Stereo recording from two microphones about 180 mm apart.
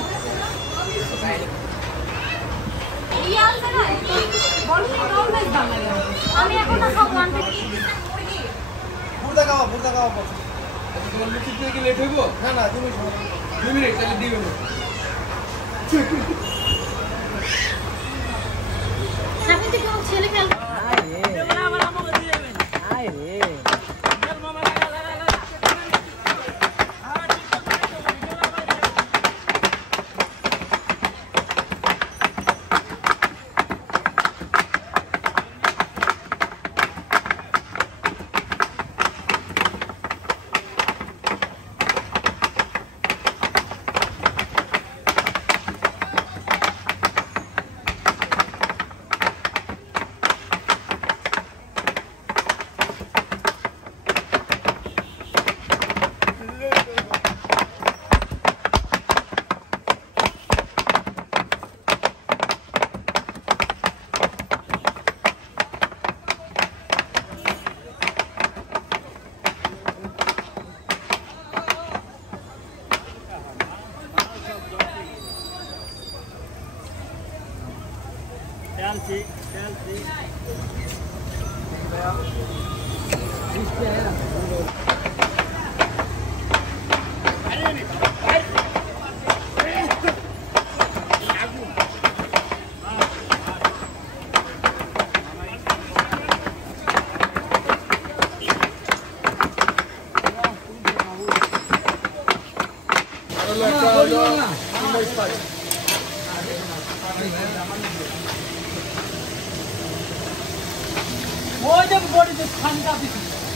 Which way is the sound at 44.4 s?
5° right (ahead or behind).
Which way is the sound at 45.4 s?
5° right (ahead or behind).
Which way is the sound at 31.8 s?
5° right (ahead or behind).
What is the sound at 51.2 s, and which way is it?
Typewriter, 5° right (ahead or behind).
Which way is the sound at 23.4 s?
Centre (ahead or behind).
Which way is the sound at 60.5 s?
5° right (ahead or behind).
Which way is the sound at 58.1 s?
5° right (ahead or behind).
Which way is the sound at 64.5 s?
5° right (ahead or behind).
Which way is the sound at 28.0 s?
5° right (ahead or behind).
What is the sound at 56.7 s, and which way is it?
Music, centre (ahead or behind).